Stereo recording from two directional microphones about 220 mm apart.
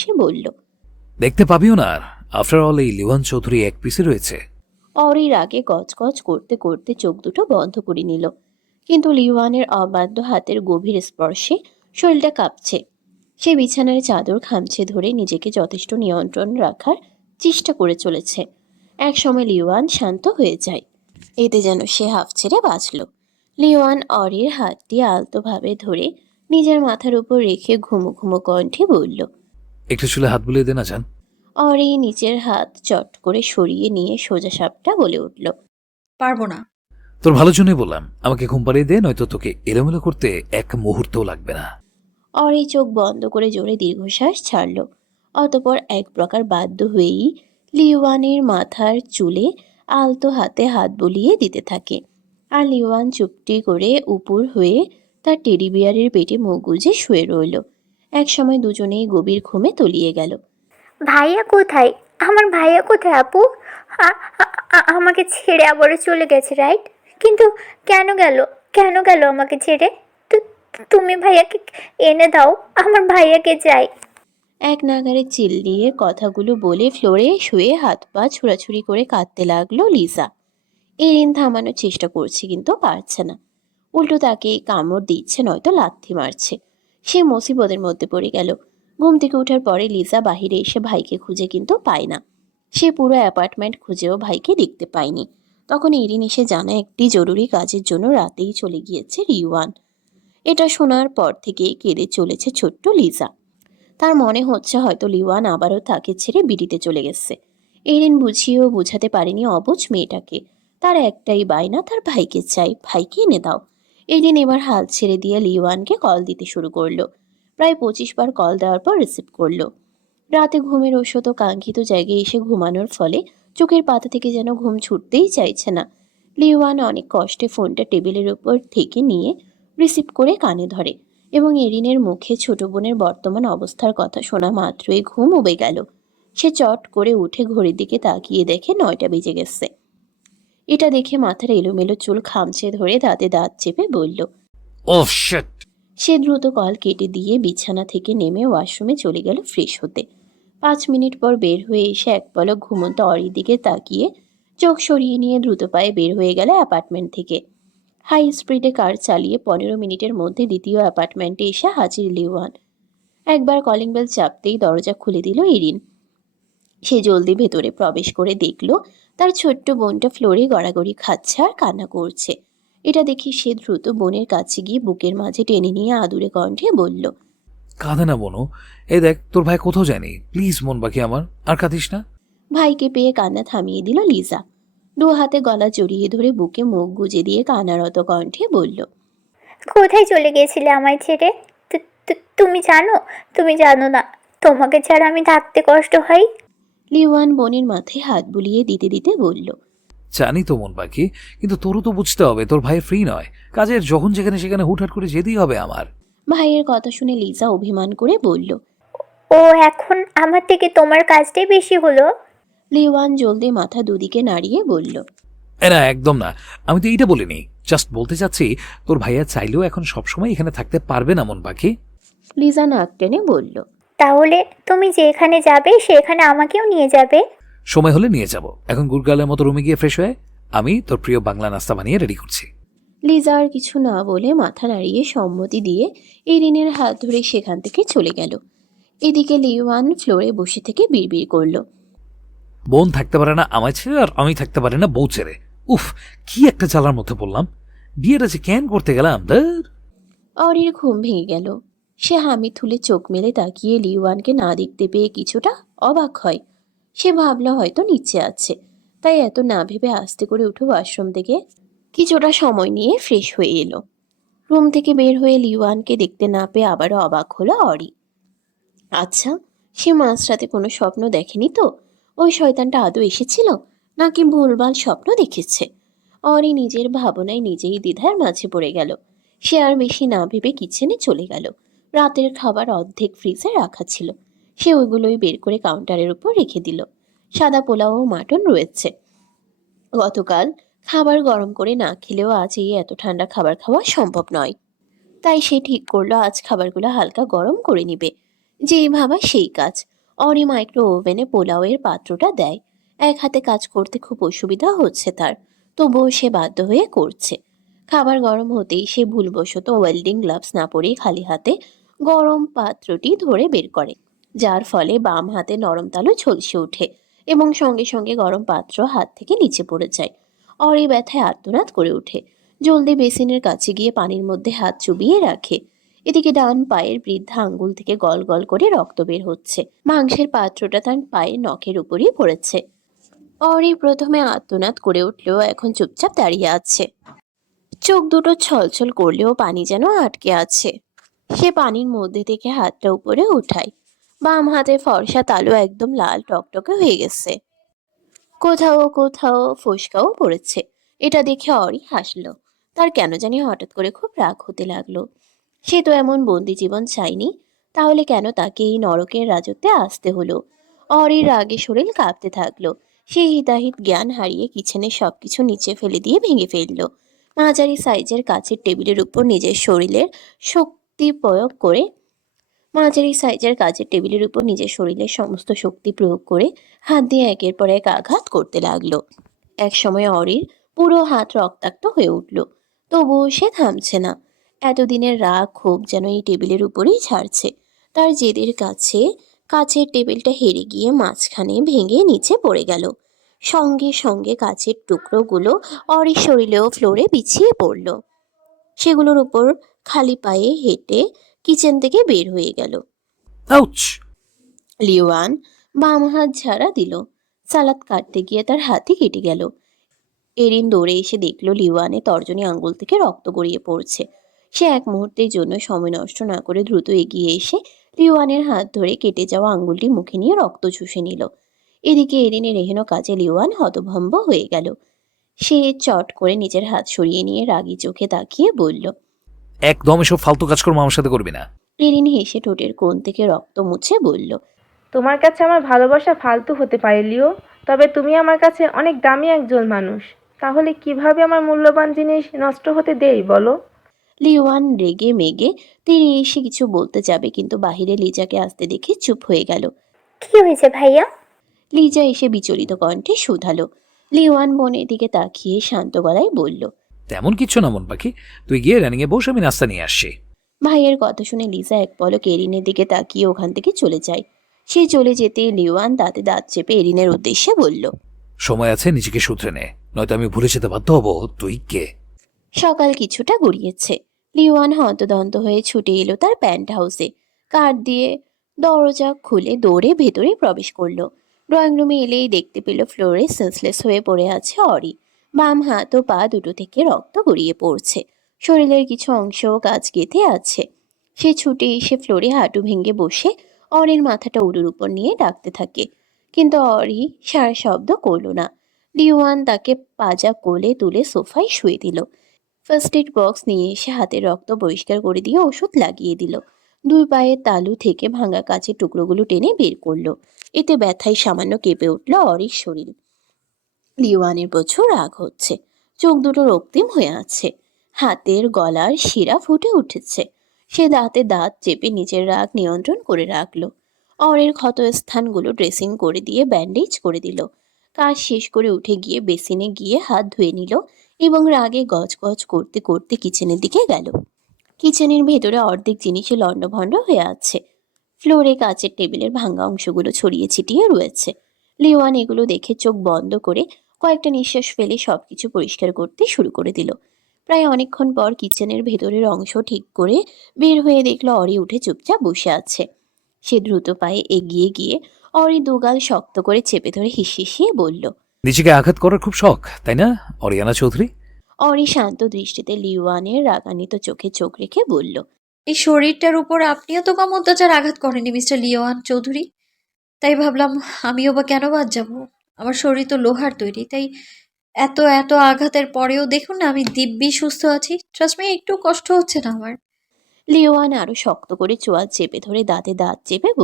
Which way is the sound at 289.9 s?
35° right (ahead or behind).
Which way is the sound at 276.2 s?
35° right (ahead or behind).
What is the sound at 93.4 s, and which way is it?
A woman's voice, 40° right (ahead or behind).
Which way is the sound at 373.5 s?
40° right (ahead or behind).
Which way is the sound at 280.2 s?
40° right (ahead or behind).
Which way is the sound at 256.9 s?
40° right (ahead or behind).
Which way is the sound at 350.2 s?
50° right (ahead or behind).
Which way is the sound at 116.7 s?
45° right (ahead or behind).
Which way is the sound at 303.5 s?
45° right (ahead or behind).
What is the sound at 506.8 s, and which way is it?
Speech, 35° right (ahead or behind).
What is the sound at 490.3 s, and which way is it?
A woman's voice, 45° right (ahead or behind).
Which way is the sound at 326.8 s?
40° right (ahead or behind).